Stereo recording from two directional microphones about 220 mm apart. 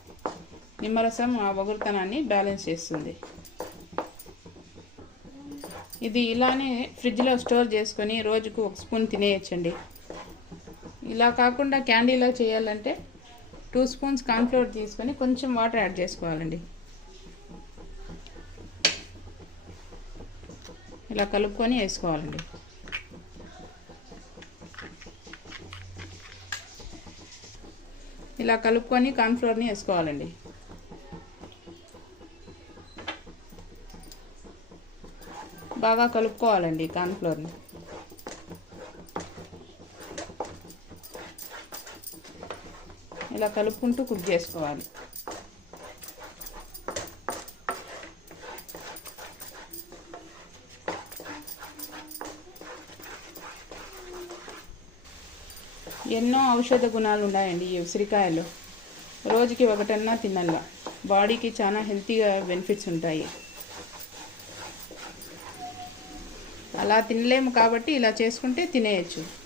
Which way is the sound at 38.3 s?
15° right (ahead or behind).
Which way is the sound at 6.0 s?
30° left (ahead or behind).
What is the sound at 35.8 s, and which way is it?
Speech, 25° left (ahead or behind).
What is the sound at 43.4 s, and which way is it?
Speech, 35° left (ahead or behind).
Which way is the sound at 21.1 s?
35° left (ahead or behind).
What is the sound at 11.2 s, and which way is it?
Speech, 40° left (ahead or behind).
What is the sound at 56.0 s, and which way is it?
Speech, 30° left (ahead or behind).